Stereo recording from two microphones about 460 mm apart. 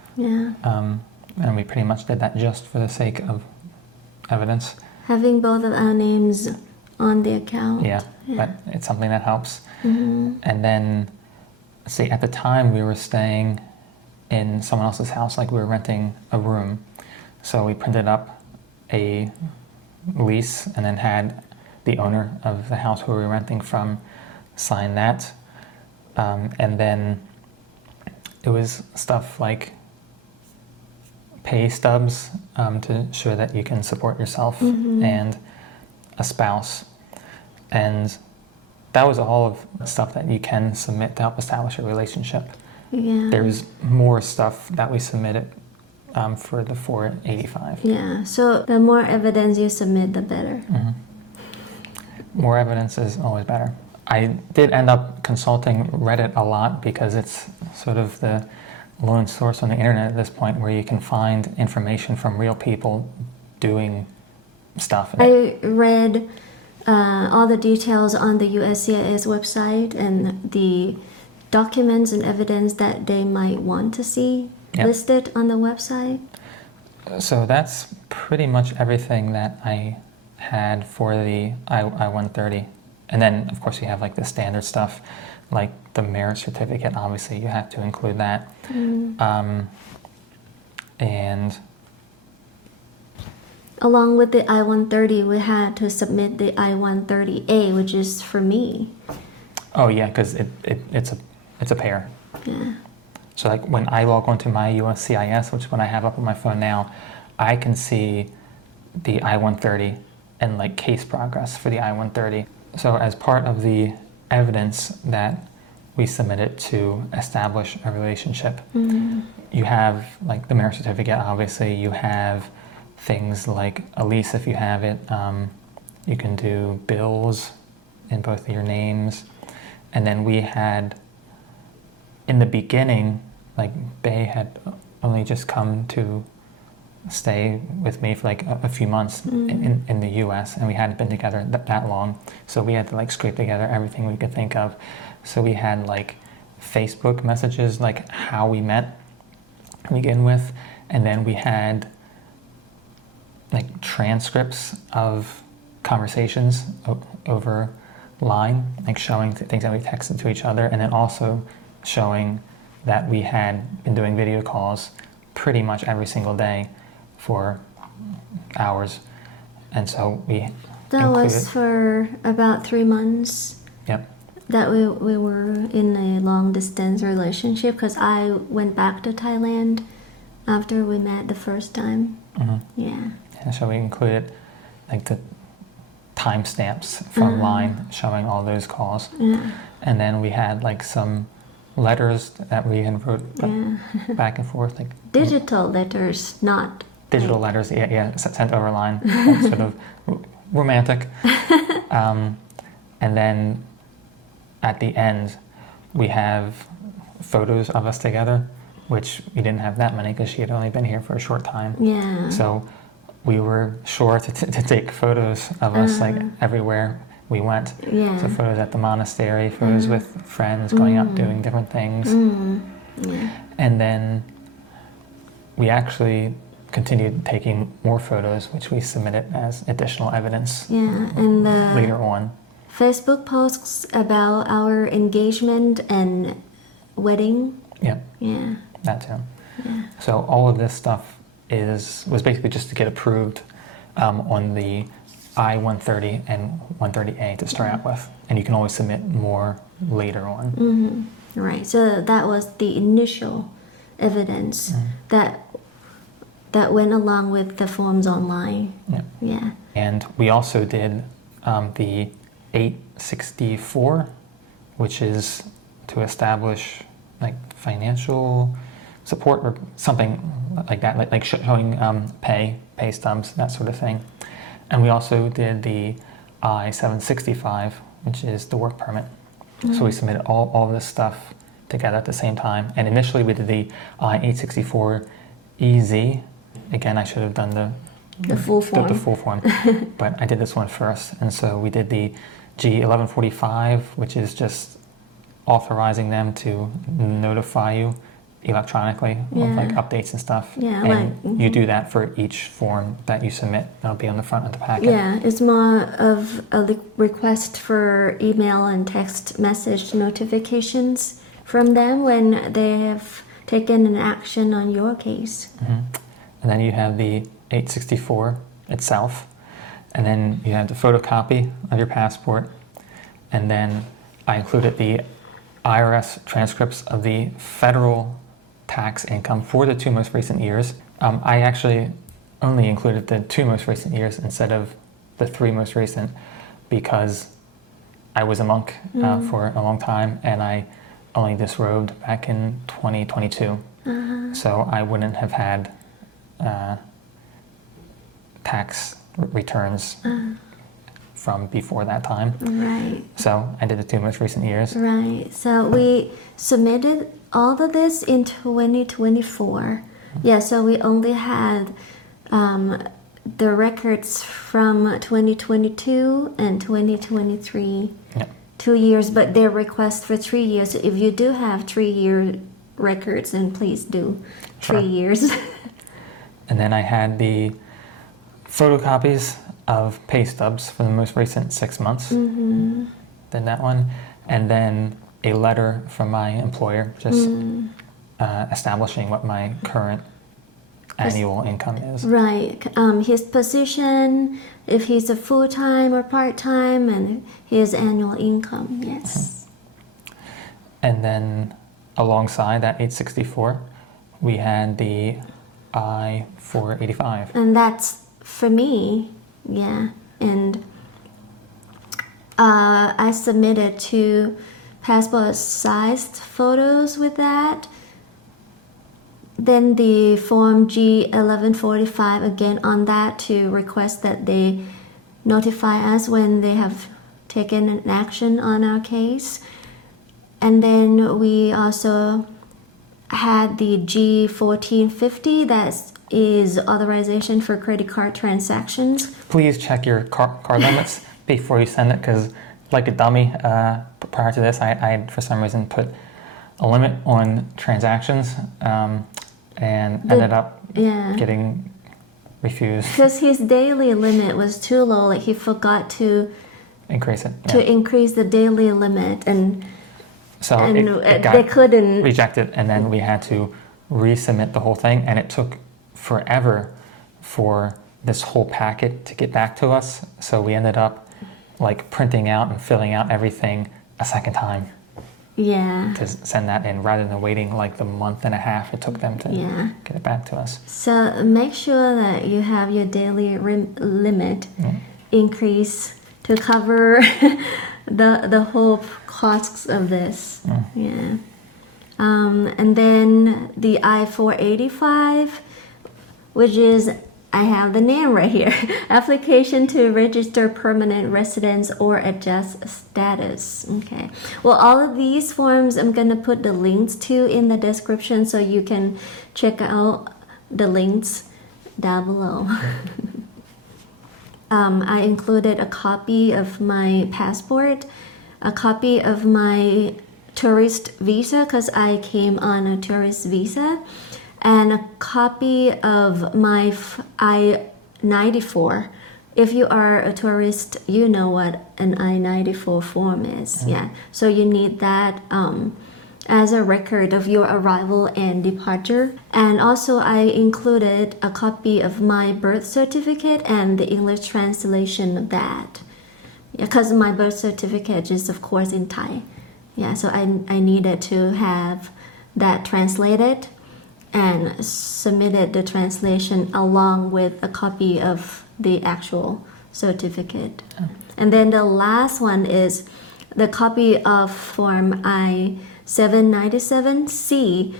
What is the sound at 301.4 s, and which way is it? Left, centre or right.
Speech, right.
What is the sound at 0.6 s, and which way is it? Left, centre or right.
Speech, right.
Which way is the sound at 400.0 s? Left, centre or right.
Right.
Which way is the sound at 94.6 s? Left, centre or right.
Left.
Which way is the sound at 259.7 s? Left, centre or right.
Right.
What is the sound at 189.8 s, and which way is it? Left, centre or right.
Speech, right.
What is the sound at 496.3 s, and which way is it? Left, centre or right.
A woman's voice, left.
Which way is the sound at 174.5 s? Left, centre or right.
Left.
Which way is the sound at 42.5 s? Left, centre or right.
Left.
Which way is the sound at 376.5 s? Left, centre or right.
Right.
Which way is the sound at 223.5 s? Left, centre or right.
Right.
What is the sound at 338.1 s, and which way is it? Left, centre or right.
Speech, right.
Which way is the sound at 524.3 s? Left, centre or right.
Left.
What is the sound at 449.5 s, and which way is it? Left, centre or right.
Speech, right.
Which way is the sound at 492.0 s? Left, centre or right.
Left.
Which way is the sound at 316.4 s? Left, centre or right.
Right.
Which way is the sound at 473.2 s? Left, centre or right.
Right.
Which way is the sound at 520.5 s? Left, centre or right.
Left.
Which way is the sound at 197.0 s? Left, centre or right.
Right.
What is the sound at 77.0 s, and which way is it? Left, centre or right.
Speech, right.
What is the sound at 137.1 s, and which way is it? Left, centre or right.
Speech, right.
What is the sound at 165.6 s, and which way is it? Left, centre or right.
Speech, right.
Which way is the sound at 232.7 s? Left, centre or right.
Left.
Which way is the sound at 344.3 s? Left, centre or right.
Right.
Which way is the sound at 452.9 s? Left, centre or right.
Left.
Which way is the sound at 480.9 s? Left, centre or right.
Left.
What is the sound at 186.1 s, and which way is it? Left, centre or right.
Speech, right.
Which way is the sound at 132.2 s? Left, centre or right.
Right.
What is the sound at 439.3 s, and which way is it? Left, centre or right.
Speech, right.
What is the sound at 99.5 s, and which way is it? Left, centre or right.
Speech, right.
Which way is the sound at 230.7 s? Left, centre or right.
Left.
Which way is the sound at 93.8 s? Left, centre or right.
Left.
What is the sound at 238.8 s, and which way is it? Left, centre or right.
Speech, right.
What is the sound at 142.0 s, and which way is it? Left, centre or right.
Speech, right.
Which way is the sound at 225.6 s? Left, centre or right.
Right.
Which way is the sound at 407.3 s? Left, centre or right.
Left.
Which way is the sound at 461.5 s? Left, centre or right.
Left.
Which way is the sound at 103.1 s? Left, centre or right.
Right.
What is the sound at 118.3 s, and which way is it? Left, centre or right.
Speech, right.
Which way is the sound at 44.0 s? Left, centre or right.
Right.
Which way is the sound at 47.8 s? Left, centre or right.
Left.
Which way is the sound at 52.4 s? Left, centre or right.
Right.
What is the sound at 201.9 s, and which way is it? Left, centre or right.
Speech, right.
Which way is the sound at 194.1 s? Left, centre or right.
Right.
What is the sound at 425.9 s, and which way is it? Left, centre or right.
Speech, left.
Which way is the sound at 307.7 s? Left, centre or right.
Left.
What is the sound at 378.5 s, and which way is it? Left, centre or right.
Speech, right.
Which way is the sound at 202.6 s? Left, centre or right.
Right.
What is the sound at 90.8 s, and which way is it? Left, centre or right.
Speech, right.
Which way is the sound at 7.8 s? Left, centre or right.
Right.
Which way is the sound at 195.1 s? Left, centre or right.
Left.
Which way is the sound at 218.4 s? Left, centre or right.
Right.